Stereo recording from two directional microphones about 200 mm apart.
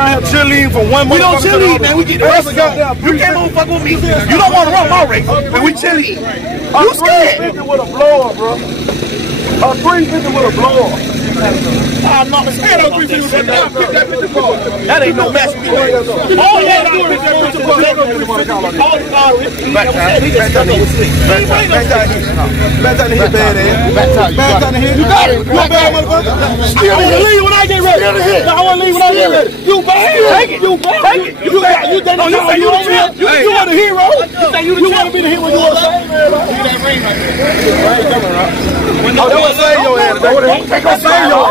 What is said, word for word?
I have cheerleading for one month. We don't cheerlead, man. We get the rest of goddamn. You can't move fuck with me. You don't want to run my race, and we cheerlead. You scared? with a blower, bro. A three fifty with a blower. I'm not scared of three fifty with a blower. That ain't no match. Oh, yeah, no, pick that bitch up. All the cars. Back time. He just stuck up with six. Back time. Back time to hit bad ass. Back time. Back time to hit. You got it. You a bad motherfucker. I want to leave when I get ready. I want to leave when I get ready. You bad. Take it. You bad. Take it. You got you think you say you the champ. You want a hero. You think you the champ. You want to be the hero when you want to say, man. Look at that ring right there. Oh, that was say your ass. That was say your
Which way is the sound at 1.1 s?
20° right (ahead or behind).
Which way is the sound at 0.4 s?
5° left (ahead or behind).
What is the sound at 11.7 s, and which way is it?
Speech, 55° right (ahead or behind).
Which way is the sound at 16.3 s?
30° right (ahead or behind).